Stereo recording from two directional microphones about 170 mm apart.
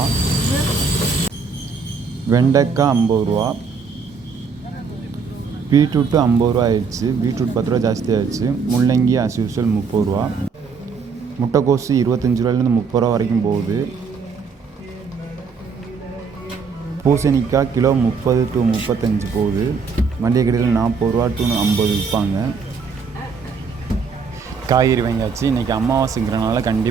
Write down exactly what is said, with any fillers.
வெண்டைக்காய் ஐம்பது ரூபா, பீட்ரூட்டு ஐம்பது ரூபா ஆயிடுச்சு, பீட்ரூட் பத்து ரூபா ஜாஸ்தி ஆயிடுச்சு. முள்ளங்கி ஆஸ் யூஸ்வல் முப்பது ரூபா, முட்டைக்கோசு இருபத்தஞ்சி ரூபாயிலேருந்து முப்பது ரூபா வரைக்கும் போகுது. பூசணிக்காய் கிலோ முப்பது டு முப்பத்தஞ்சு போகுது. மளிகை கடையில் நாற்பது ரூபா டு ஐம்பது விற்பாங்க. காய்கறி வாங்கியாச்சு. இன்றைக்கி அமாவாசைங்கிறனால கண்டிப்பாக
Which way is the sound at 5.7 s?
20° right (ahead or behind).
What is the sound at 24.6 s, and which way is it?
Speech, 20° right (ahead or behind).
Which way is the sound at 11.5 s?
20° right (ahead or behind).